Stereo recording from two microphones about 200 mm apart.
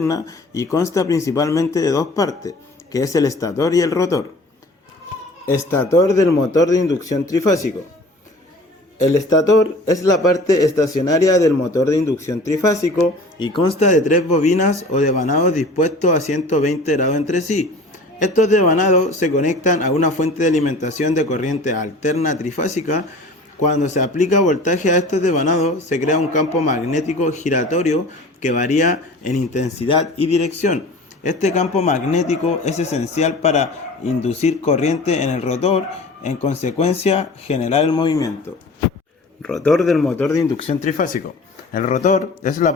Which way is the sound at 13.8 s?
40° left (ahead or behind).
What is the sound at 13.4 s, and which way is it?
Speech, 25° left (ahead or behind).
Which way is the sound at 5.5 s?
10° left (ahead or behind).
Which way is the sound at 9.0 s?
15° left (ahead or behind).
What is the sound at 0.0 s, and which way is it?
Speech, 15° left (ahead or behind).